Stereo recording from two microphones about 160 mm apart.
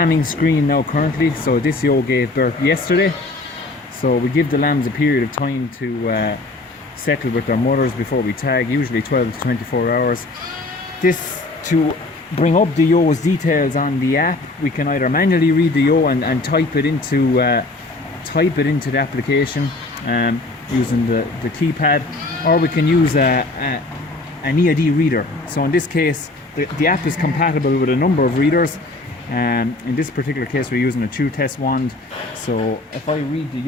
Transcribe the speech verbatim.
lambing screen now currently. So this ewe gave birth yesterday. So we give the lambs a period of time to uh, settle with their mothers before we tag, usually twelve to twenty-four hours. This to bring up the ewe's details on the app. We can either manually read the ewe and, and type it into uh, type it into the application um, using the, the keypad, or we can use a, a, an E I D reader. So in this case, the, the app is compatible with a number of readers. Um, in this particular case, we're using a True Test wand. So if I read the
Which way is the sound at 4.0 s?
65° left (ahead or behind).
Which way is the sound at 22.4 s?
70° left (ahead or behind).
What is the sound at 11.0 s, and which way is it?
Speech, 60° left (ahead or behind).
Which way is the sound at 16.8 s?
90° left.